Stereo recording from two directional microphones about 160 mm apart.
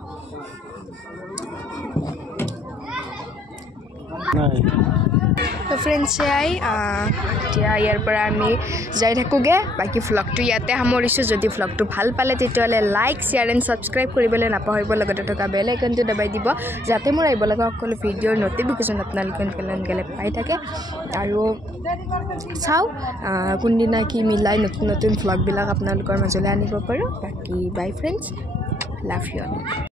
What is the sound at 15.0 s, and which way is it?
A woman's voice, 15° right (ahead or behind).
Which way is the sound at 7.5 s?
5° right (ahead or behind).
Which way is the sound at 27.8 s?
5° right (ahead or behind).